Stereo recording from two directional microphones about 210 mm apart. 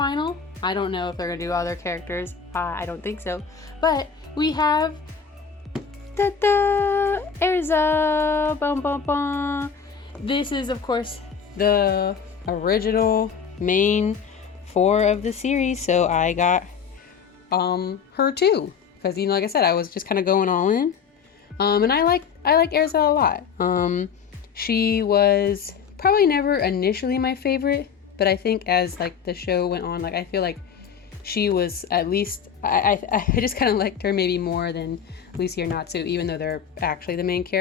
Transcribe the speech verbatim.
final. I don't know if they're gonna do other characters. Uh, I don't think so. But we have ta-da, Erza. Bum, bum, bum. This is, of course, the original main four of the series, so I got um her too, because, you know, like I said, I was just kind of going all in. Um, and I like I like Erza a lot. Um, she was probably never initially my favorite, but I think as like the show went on, like I feel like she was at least I I, I just kind of liked her maybe more than Lucy or Natsu, even though they're actually the main character.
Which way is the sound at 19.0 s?
50° left (ahead or behind).